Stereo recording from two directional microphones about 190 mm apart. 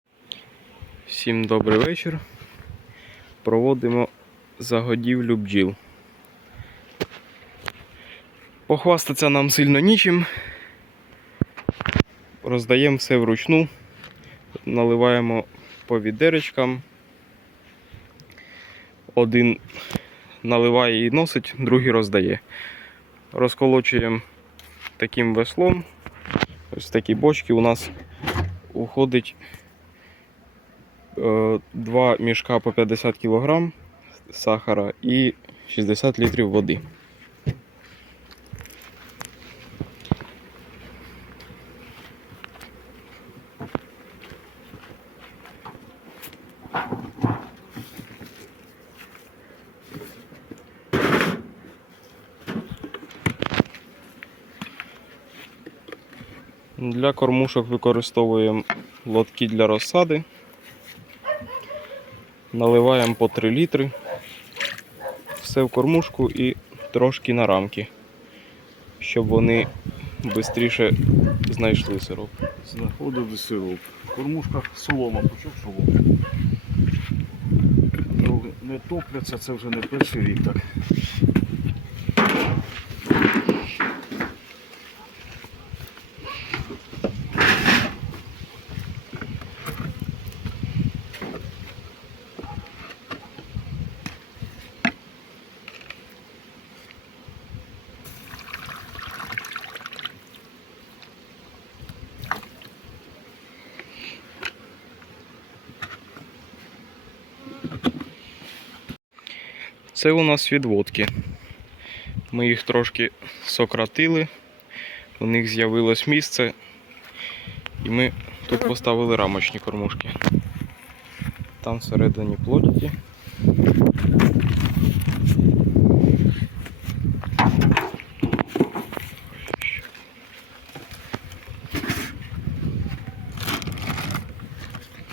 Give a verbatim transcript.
Всім добрий вечір. Проводимо загодівлю бджіл. Похвастатися нам сильно нічим. Роздаємо все вручну. Наливаємо по відеречкам. Один наливає і носить, другий роздає. Розколочуємо таким веслом. Ось такі бочки у нас уходить два мішка по п'ятдесят кілограм сахара і шістдесят літрів води. Для кормушок використовуємо лотки для розсади. Наливаємо по три літри. Все в кормушку і трошки на рамки, щоб вони швидше знайшли сироп. Знаходили сироп. В кормушках солома, почув солома. Ну, не топляться, це вже не перший рік так. Це у нас відводки. Ми їх трошки сократили, у них з'явилось місце і ми тут поставили рамочні кормушки. Там всередині плотики.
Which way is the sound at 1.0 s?
10° left (ahead or behind).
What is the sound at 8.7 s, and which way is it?
Speech, 10° left (ahead or behind).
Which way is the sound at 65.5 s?
Centre (ahead or behind).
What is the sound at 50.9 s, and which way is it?
Machine gun, centre (ahead or behind).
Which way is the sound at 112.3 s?
25° left (ahead or behind).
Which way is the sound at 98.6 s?
20° left (ahead or behind).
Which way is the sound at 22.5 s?
15° left (ahead or behind).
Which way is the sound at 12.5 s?
5° right (ahead or behind).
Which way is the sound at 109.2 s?
10° left (ahead or behind).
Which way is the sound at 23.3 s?
10° left (ahead or behind).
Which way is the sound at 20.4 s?
10° left (ahead or behind).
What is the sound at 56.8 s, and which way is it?
Speech, centre (ahead or behind).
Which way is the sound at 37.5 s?
50° right (ahead or behind).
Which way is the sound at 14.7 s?
5° right (ahead or behind).